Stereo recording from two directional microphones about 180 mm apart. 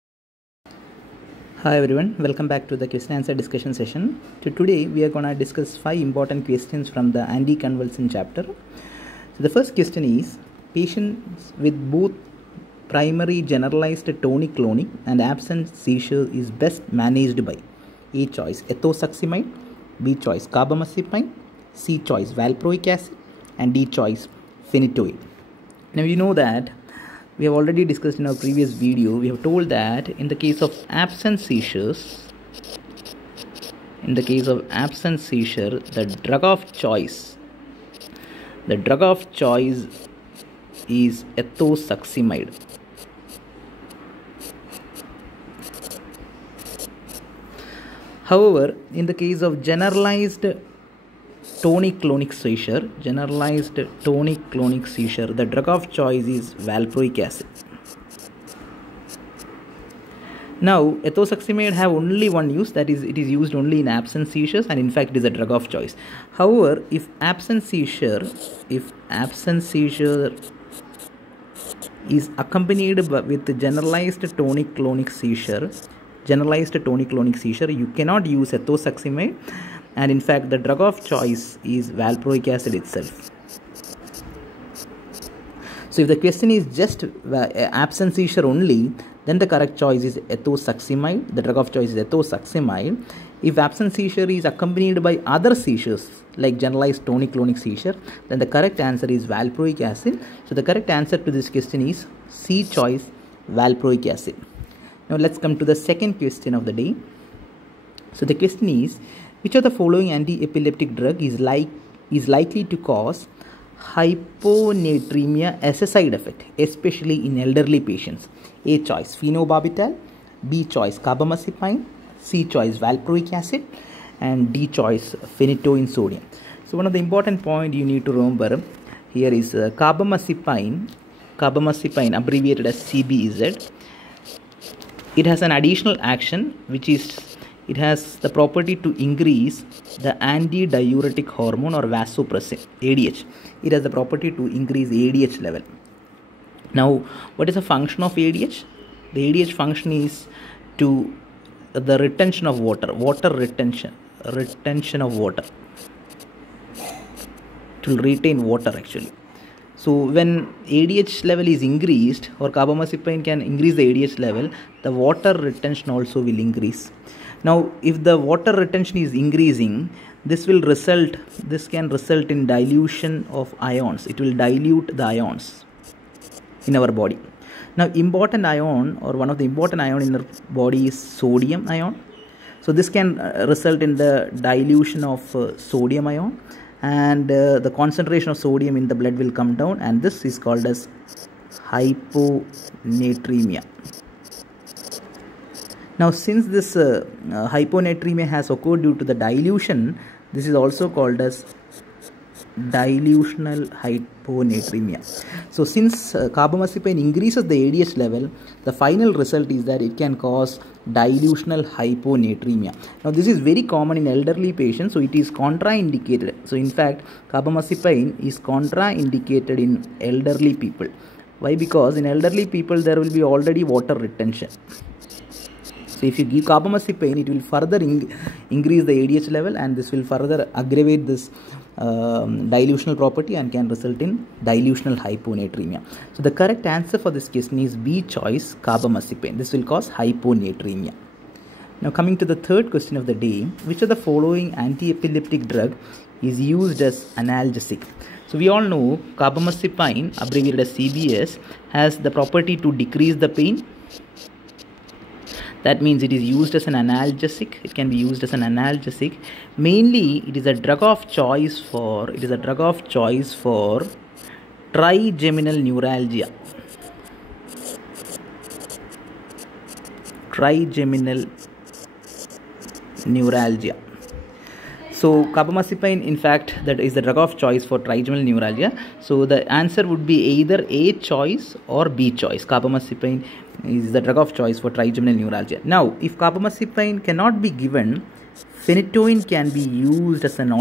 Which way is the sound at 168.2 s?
15° left (ahead or behind).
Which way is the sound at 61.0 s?
Centre (ahead or behind).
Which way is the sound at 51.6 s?
5° left (ahead or behind).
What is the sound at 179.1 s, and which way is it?
Speech, 10° left (ahead or behind).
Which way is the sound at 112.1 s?
10° left (ahead or behind).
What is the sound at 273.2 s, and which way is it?
Speech, 10° left (ahead or behind).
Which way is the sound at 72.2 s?
10° left (ahead or behind).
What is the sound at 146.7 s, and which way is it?
Speech, 5° left (ahead or behind).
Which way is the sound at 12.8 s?
10° left (ahead or behind).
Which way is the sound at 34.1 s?
5° left (ahead or behind).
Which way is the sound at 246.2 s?
10° left (ahead or behind).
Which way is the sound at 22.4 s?
25° left (ahead or behind).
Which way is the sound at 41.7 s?
5° left (ahead or behind).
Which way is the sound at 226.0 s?
10° left (ahead or behind).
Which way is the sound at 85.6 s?
15° left (ahead or behind).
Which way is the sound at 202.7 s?
15° left (ahead or behind).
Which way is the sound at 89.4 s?
15° left (ahead or behind).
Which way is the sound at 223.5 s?
10° left (ahead or behind).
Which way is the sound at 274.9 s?
10° left (ahead or behind).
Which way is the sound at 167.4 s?
5° left (ahead or behind).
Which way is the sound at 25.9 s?
10° left (ahead or behind).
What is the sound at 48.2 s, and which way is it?
Speech, 10° left (ahead or behind).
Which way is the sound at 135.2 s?
5° left (ahead or behind).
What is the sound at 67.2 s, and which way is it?
Speech, 10° left (ahead or behind).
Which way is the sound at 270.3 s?
10° left (ahead or behind).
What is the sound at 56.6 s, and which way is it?
Speech, 10° left (ahead or behind).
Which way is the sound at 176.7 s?
10° left (ahead or behind).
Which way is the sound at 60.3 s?
5° left (ahead or behind).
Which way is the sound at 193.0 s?
15° left (ahead or behind).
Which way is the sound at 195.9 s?
15° left (ahead or behind).